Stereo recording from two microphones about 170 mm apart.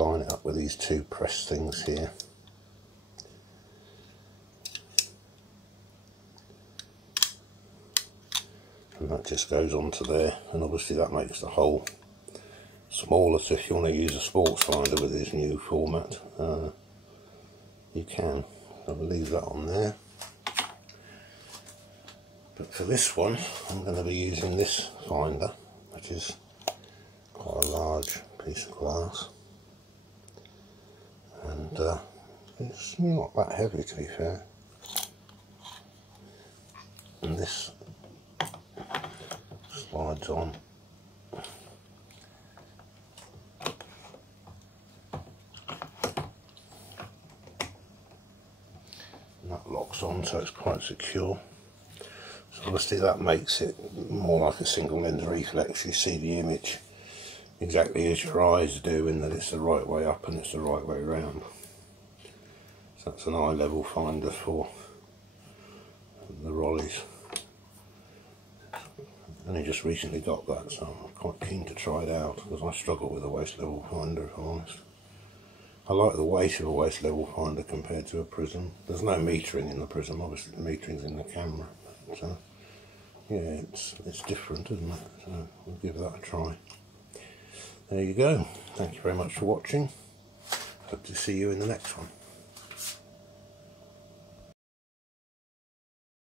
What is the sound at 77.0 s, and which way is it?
Speech, 45° right (ahead or behind).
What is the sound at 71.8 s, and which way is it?
Speech, 35° right (ahead or behind).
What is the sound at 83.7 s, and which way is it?
Speech, 35° right (ahead or behind).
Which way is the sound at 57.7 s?
40° right (ahead or behind).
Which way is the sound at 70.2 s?
40° right (ahead or behind).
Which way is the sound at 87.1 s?
40° right (ahead or behind).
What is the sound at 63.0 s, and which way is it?
Speech, 40° right (ahead or behind).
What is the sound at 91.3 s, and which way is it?
Speech, 65° right (ahead or behind).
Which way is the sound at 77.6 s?
55° right (ahead or behind).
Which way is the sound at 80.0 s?
40° right (ahead or behind).